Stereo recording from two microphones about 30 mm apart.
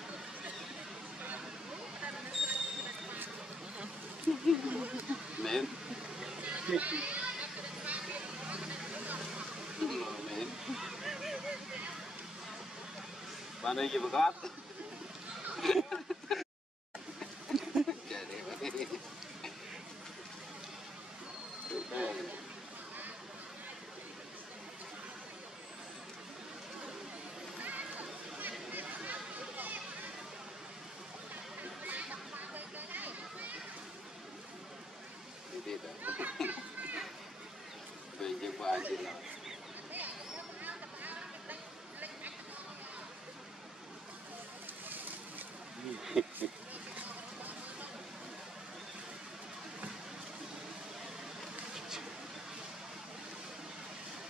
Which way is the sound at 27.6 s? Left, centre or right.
Right.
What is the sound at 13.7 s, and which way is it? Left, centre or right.
A man's voice, centre.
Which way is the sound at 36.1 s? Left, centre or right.
Right.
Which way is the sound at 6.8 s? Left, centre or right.
Right.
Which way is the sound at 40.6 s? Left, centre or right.
Right.